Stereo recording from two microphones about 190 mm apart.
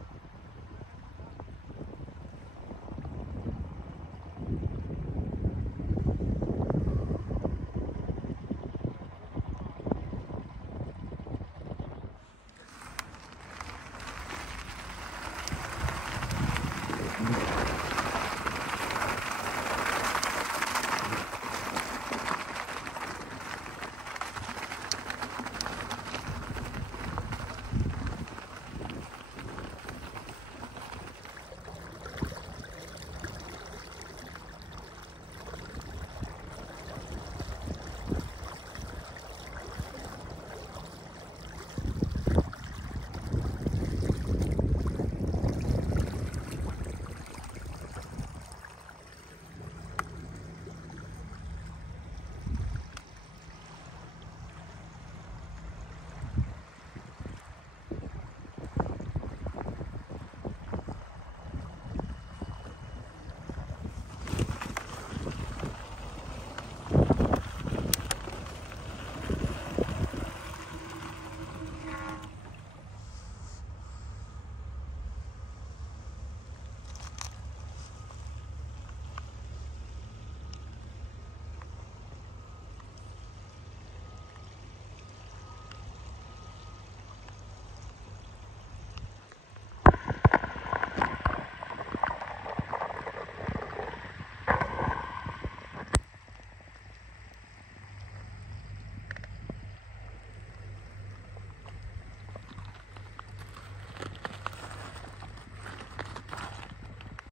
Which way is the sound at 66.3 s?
10° left (ahead or behind).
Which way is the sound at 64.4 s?
Centre (ahead or behind).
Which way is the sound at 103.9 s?
Centre (ahead or behind).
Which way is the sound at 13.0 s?
Centre (ahead or behind).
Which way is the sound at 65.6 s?
5° left (ahead or behind).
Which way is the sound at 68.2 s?
5° left (ahead or behind).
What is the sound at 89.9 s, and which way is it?
Clip-clop, centre (ahead or behind).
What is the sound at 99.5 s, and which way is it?
Boat, 45° right (ahead or behind).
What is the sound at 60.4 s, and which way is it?
Boat, 30° left (ahead or behind).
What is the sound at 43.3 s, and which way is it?
Boat, centre (ahead or behind).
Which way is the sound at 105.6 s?
Centre (ahead or behind).